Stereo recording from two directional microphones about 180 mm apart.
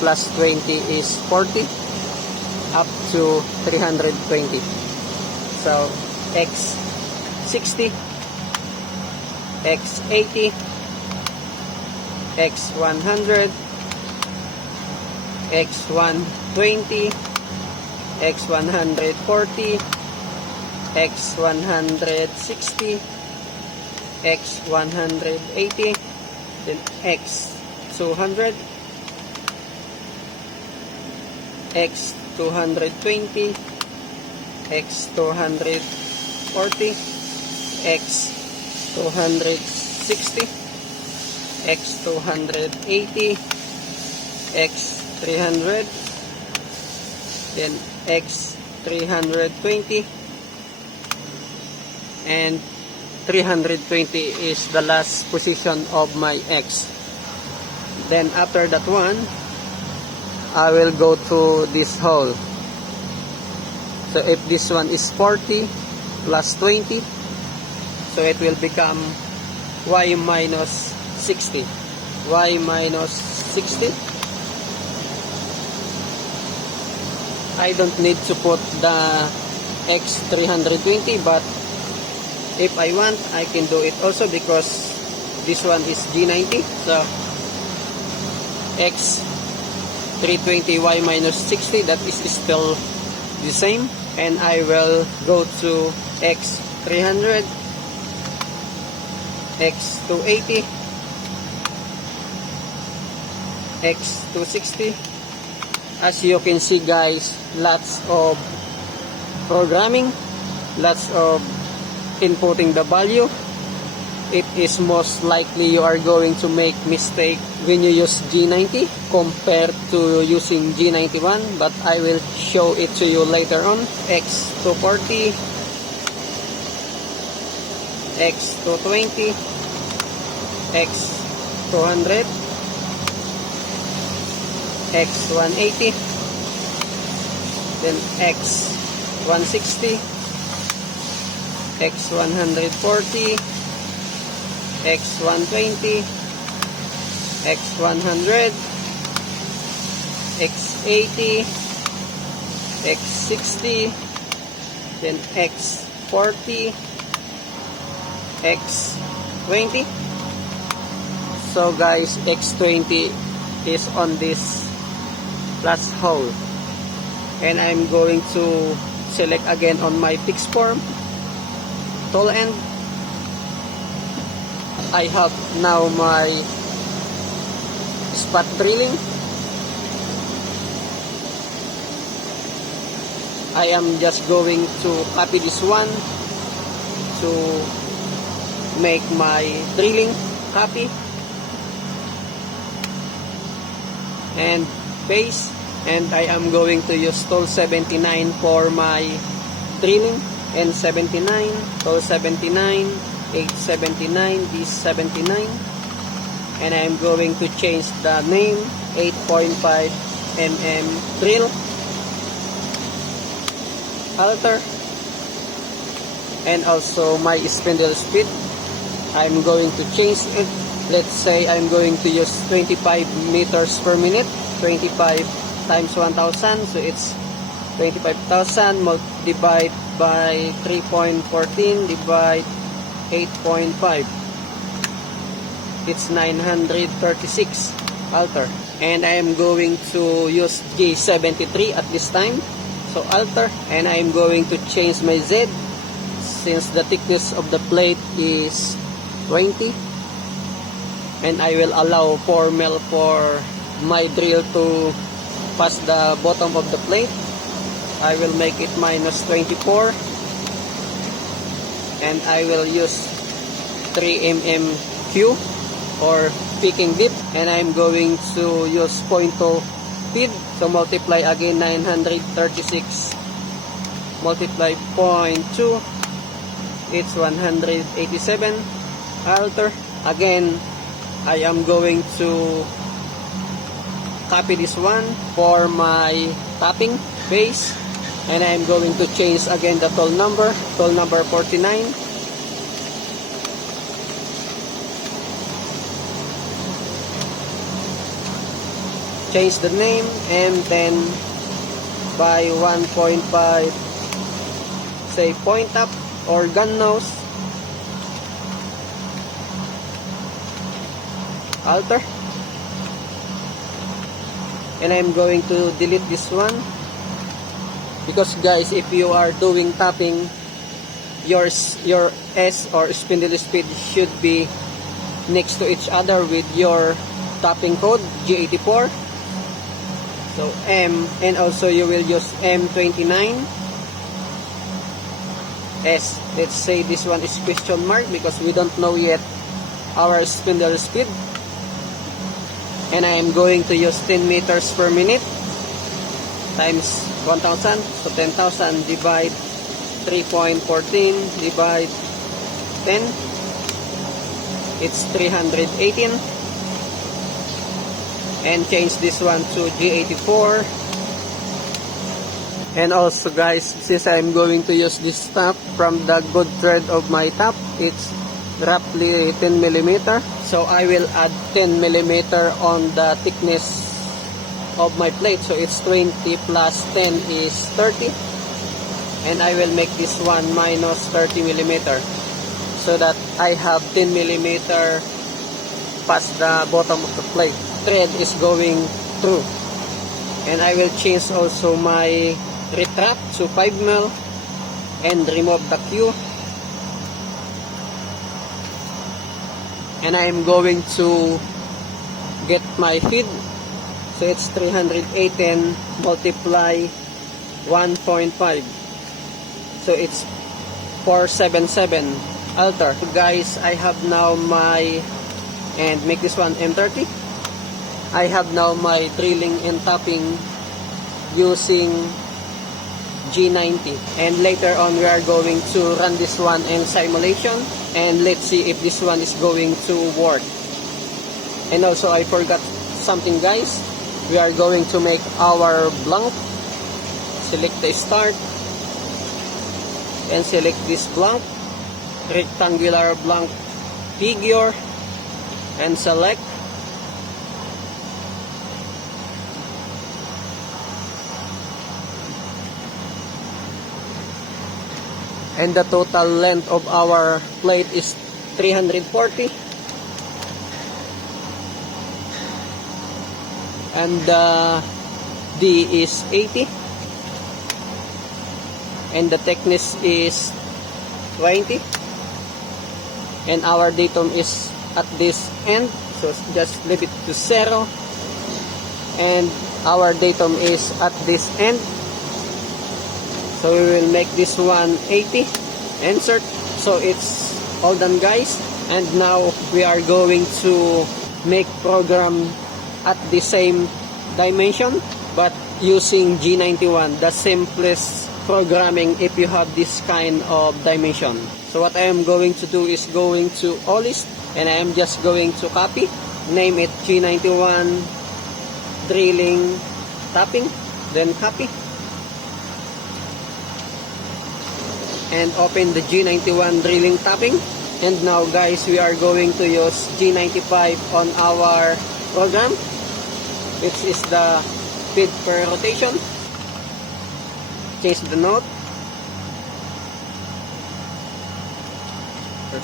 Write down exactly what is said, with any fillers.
plus twenty is forty up to three hundred twenty. So x sixty, x eighty, x one hundred, x one twenty, x one forty, x one sixty, x one eighty, then x two hundred, x two twenty, x two forty, x two sixty, x two eighty, x three hundred, then x three twenty, and three hundred twenty is the last position of my x. Then after that one, I will go to this hole. So if this one is forty plus twenty, so it will become y minus sixty. Y minus sixty. I don't need to put the x three twenty, but if I want, I can do it also because this one is G ninety. So x three twenty y minus sixty, that is still the same. And I will go to x three hundred, x two eighty, x two sixty. As you can see guys, lots of programming, lots of inputting the value. It is most likely you are going to make mistake when you use G ninety compared to using G ninety-one, but I will show it to you later on. X two forty, x two twenty, x two hundred, x one eighty, then x one sixty, x one forty, x one twenty, x one hundred, x eighty, x sixty, then x forty, x twenty. So guys, x twenty is on this last hole, and I'm going to select again on my fixed form tool end. I have now my spot drilling. I am just going to copy this one to make my drilling copy and paste, and I am going to use tool seventy-nine for my drilling. N seventy-nine, tool seventy-nine, H seventy-nine, D seventy-nine, and I'm going to change the name eight point five millimeter drill, alter, and also my spindle speed. I'm going to change it. Let's say I'm going to use twenty-five meters per minute. twenty-five times one thousand, so it's twenty-five thousand divided by three point one four divided eight point five, it's nine hundred thirty-six, alter. And I am going to use G seventy-three at this time, so alter, and I am going to change my Z since the thickness of the plate is twenty, and I will allow four mil for my drill to pass the bottom of the plate. I will make it minus twenty-four, and I will use three millimeter Q or picking dip, and I'm going to use zero point two feed. So multiply again nine hundred thirty-six multiply zero point two it's one hundred eighty-seven alter. Again, I am going to copy this one for my tapping base, and I am going to change again the toll number, toll number forty-nine. Change the name, and then by one point five, say point up or gun nose, alter, and I'm going to delete this one, because guys, if you are doing tapping, your your S or spindle speed should be next to each other with your tapping code G eighty-four. So M, and also you will use M twenty-nine. S, let's say this one is question mark because we don't know yet our spindle speed. And I am going to use ten meters per minute times one thousand. So ten thousand divide three point one four divide ten. It's three hundred eighteen. And change this one to G eighty-four. And also guys, since I'm going to use this tap from the good thread of my tap, it's roughly ten millimeter. So I will add ten millimeter on the thickness of my plate. So it's twenty plus ten is thirty. And I will make this one minus thirty millimeter, so that I have ten millimeter past the bottom of the plate. Thread is going through. And I will change also my retract to five mil and remove the Q. And I am going to get my feed. So it's three hundred eighteen multiply one point five. So it's four seventy-seven alter. So guys, I have now my, and make this one M thirty. I have now my drilling and tapping using G ninety, and later on we are going to run this one in simulation, and let's see if this one is going to work. And also I forgot something guys, we are going to make our blank. Select the start and select this blank, rectangular blank figure, and select. And the total length of our plate is three hundred forty. And the D is eighty. And the thickness is twenty. And our datum is at this end. So just leave it to zero. And our datum is at this end. So we will make this one eighty, insert. So it's all done guys. And now we are going to make program at the same dimension, but using G ninety-one, the simplest programming if you have this kind of dimension. So what I am going to do is going to all list, and I am just going to copy, name it G ninety-one drilling tapping, then copy. And open the G ninety-one drilling tapping. And now guys, we are going to use G ninety-five on our program, which is the feed per rotation. Change the note.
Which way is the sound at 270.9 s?
30° left (ahead or behind).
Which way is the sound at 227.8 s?
35° left (ahead or behind).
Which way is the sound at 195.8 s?
40° left (ahead or behind).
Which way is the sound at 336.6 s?
40° left (ahead or behind).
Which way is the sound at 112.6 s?
40° left (ahead or behind).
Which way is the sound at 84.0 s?
45° left (ahead or behind).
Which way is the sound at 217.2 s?
20° left (ahead or behind).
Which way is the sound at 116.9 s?
40° left (ahead or behind).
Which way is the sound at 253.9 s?
30° left (ahead or behind).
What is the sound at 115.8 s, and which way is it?
Speech, 20° left (ahead or behind).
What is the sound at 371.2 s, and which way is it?
Speech, 30° left (ahead or behind).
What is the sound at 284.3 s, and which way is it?
Speech, 40° left (ahead or behind).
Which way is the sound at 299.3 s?
40° left (ahead or behind).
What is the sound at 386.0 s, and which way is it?
Speech, 10° left (ahead or behind).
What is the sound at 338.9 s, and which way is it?
Speech, 20° left (ahead or behind).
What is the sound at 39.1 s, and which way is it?
Speech, 35° left (ahead or behind).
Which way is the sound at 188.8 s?
40° left (ahead or behind).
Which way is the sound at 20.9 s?
35° left (ahead or behind).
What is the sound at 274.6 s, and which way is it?
Speech, 35° left (ahead or behind).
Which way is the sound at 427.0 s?
45° left (ahead or behind).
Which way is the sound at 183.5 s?
30° left (ahead or behind).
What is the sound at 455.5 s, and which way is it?
Speech, 15° left (ahead or behind).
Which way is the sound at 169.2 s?
45° left (ahead or behind).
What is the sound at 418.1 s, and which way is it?
Speech, 15° left (ahead or behind).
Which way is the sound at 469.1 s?
35° left (ahead or behind).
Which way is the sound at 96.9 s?
45° left (ahead or behind).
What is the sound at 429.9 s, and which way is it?
Speech, 40° left (ahead or behind).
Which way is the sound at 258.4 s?
35° left (ahead or behind).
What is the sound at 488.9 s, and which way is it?
Speech, 35° left (ahead or behind).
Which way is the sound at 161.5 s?
20° left (ahead or behind).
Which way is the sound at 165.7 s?
15° left (ahead or behind).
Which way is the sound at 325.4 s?
35° left (ahead or behind).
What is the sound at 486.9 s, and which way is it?
Speech, 30° left (ahead or behind).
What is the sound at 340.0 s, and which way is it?
Speech, 35° left (ahead or behind).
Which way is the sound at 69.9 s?
35° left (ahead or behind).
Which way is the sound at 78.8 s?
30° left (ahead or behind).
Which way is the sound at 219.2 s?
40° left (ahead or behind).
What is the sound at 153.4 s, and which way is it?
Speech, 35° left (ahead or behind).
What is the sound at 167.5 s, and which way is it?
Speech, 45° left (ahead or behind).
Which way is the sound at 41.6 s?
40° left (ahead or behind).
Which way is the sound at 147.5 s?
40° left (ahead or behind).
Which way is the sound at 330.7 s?
40° left (ahead or behind).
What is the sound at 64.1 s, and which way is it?
Speech, 20° left (ahead or behind).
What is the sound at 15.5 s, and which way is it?
Speech, 35° left (ahead or behind).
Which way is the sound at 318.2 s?
25° left (ahead or behind).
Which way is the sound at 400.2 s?
10° left (ahead or behind).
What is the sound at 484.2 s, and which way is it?
Speech, 40° left (ahead or behind).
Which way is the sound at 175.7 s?
20° left (ahead or behind).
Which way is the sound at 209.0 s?
35° left (ahead or behind).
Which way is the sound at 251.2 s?
35° left (ahead or behind).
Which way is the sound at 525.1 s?
40° left (ahead or behind).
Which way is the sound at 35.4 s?
40° left (ahead or behind).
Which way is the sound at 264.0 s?
35° left (ahead or behind).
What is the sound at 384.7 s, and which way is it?
Speech, 40° left (ahead or behind).